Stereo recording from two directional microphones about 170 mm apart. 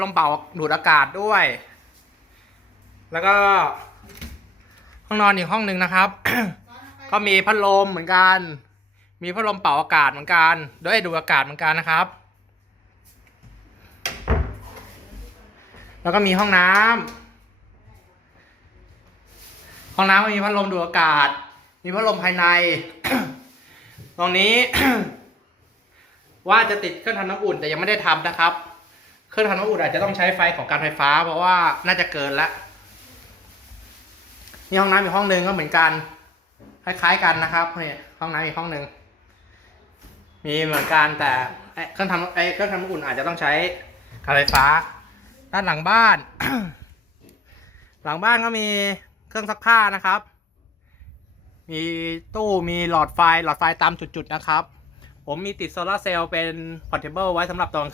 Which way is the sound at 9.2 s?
5° left (ahead or behind).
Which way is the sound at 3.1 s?
10° left (ahead or behind).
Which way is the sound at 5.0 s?
5° left (ahead or behind).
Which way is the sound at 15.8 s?
15° left (ahead or behind).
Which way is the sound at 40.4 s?
5° left (ahead or behind).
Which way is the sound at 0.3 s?
25° left (ahead or behind).